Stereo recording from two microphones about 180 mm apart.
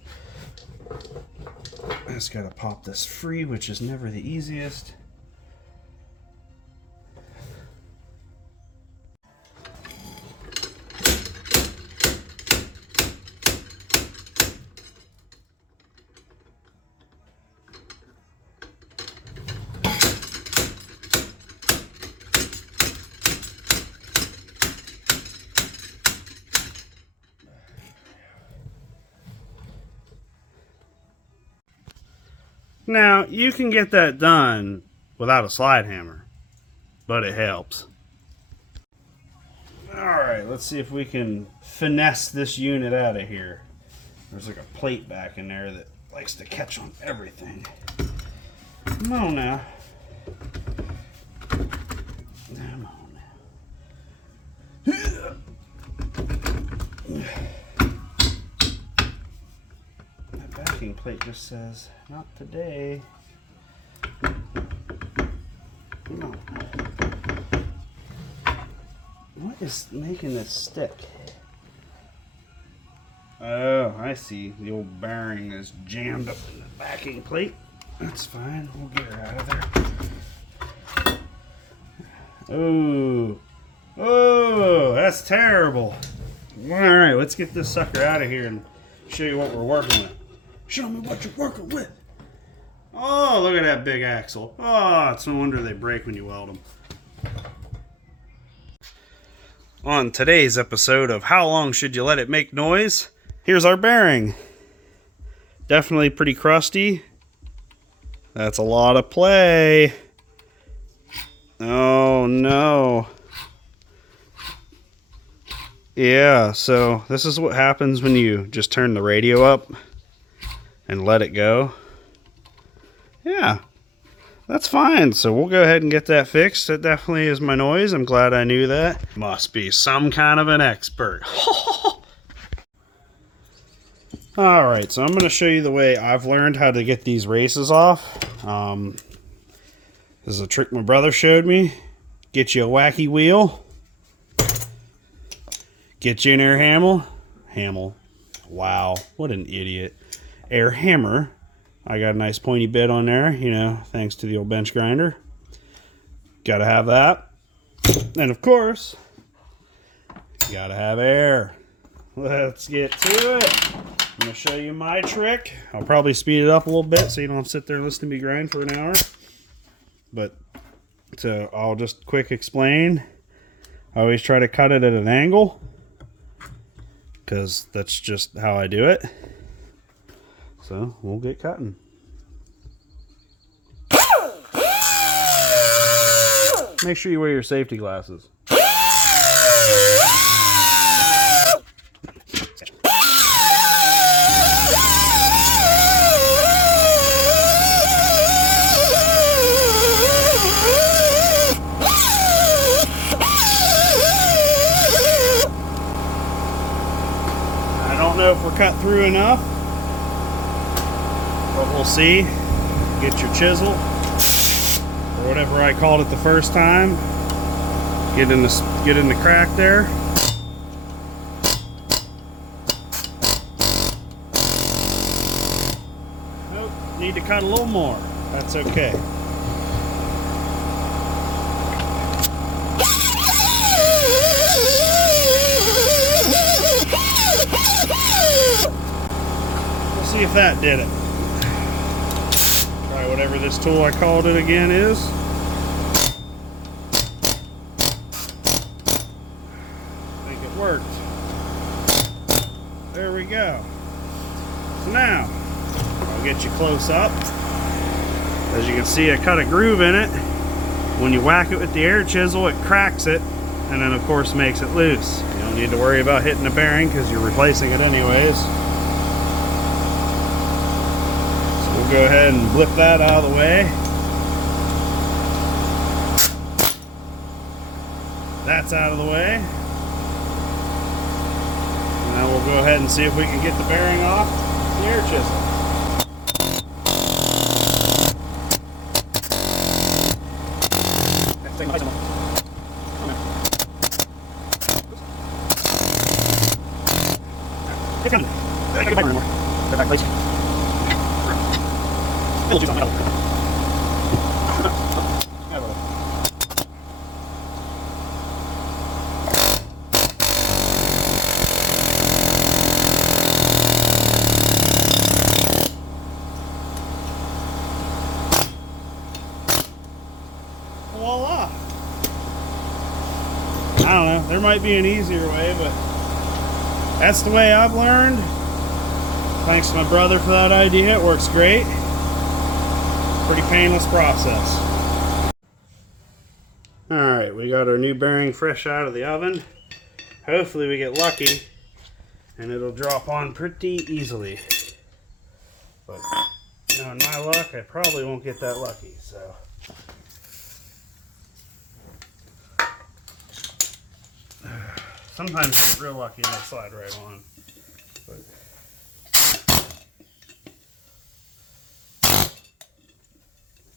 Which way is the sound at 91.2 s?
55° left (ahead or behind).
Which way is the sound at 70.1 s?
30° left (ahead or behind).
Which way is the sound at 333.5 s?
45° right (ahead or behind).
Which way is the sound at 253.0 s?
55° right (ahead or behind).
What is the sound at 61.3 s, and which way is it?
Speech, 40° left (ahead or behind).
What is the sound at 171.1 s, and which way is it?
Speech, 55° right (ahead or behind).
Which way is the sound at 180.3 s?
25° right (ahead or behind).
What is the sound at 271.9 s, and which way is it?
Speech, 45° right (ahead or behind).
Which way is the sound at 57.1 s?
45° left (ahead or behind).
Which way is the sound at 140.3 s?
40° right (ahead or behind).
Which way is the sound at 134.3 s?
30° right (ahead or behind).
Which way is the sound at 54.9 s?
35° left (ahead or behind).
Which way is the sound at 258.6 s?
5° right (ahead or behind).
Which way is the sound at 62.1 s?
25° left (ahead or behind).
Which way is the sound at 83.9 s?
45° left (ahead or behind).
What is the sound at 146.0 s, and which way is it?
Speech, 35° right (ahead or behind).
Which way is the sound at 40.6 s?
40° left (ahead or behind).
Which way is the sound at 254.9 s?
60° right (ahead or behind).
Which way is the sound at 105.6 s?
5° right (ahead or behind).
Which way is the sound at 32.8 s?
10° left (ahead or behind).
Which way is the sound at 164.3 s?
35° right (ahead or behind).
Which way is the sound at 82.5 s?
45° left (ahead or behind).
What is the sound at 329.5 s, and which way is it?
Speech, 35° right (ahead or behind).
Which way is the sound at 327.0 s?
50° right (ahead or behind).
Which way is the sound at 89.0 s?
50° left (ahead or behind).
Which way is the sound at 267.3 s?
20° right (ahead or behind).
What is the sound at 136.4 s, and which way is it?
Speech, 50° right (ahead or behind).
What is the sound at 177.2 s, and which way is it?
Speech, 50° right (ahead or behind).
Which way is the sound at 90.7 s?
55° left (ahead or behind).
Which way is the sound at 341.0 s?
Centre (ahead or behind).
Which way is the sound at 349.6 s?
40° right (ahead or behind).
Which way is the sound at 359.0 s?
10° left (ahead or behind).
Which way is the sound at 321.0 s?
45° right (ahead or behind).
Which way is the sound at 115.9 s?
Centre (ahead or behind).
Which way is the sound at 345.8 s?
10° right (ahead or behind).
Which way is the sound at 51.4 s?
10° left (ahead or behind).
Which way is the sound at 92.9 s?
75° left (ahead or behind).